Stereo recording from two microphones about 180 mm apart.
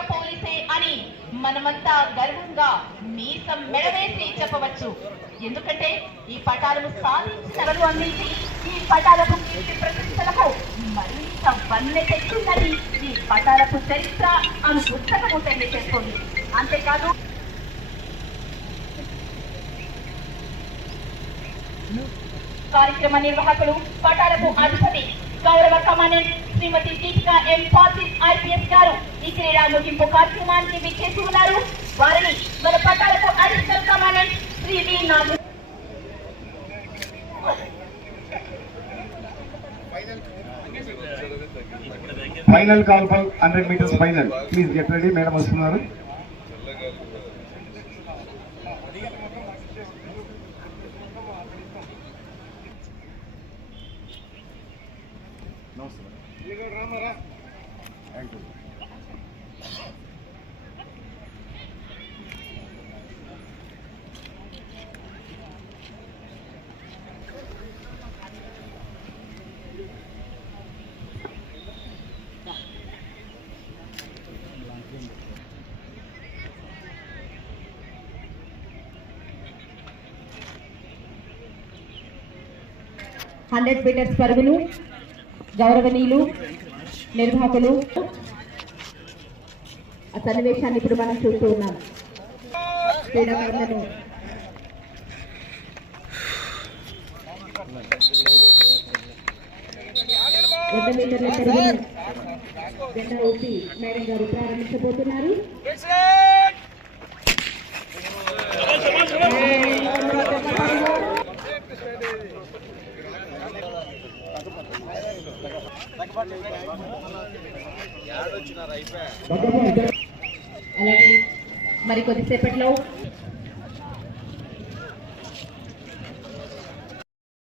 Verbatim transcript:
పోలీసే అని మనమంతా గర్వంగా మీసం మెడవేసి చెప్పవచ్చు. ఎందుకంటే ఈ పటాలను సాధించగలు అందించి ఈ పటాలకు కీర్తి ప్రతిష్టలకు మరింత వన్నె తెచ్చున్నది ఈ పటాలకు చరిత్ర అను పుస్తకము తెలియజేస్తుంది. అంతేకాదు కార్యక్రమ నిర్వాహకులు పటాలకు అధిపతి గౌరవ కమాండెంట్ శ్రీమతి దీపికా ఎం ఫాసిల్ ఐపీఎస్ గారు ఈ క్రీడా ముగింపు కార్యక్రమానికి విచ్చేసి ఉన్నారు. వారిని మన పటాలకు additional commandant Shri we Nagu final call for hundred metres final. Please get ready. Madam వస్తున్నారు. హండ్రెడ్ మీటర్స్ పరుగులు గౌరవనీయులు నిర్వాహకులు ఆ సన్నివేశాన్ని ఇప్పుడు మనం చూస్తూ ఉన్నాం. క్రీడాకారులను వంద మీటర్ల పరుగును జెండా ఊపి మేడం గారు ప్రారంభించబోతున్నారు. అలాగే మరి కొద్దిసేపట్లో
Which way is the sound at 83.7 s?
15° right (ahead or behind).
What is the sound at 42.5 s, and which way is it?
A man's voice, 50° right (ahead or behind).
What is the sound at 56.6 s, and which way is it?
Clip-clop, 60° right (ahead or behind).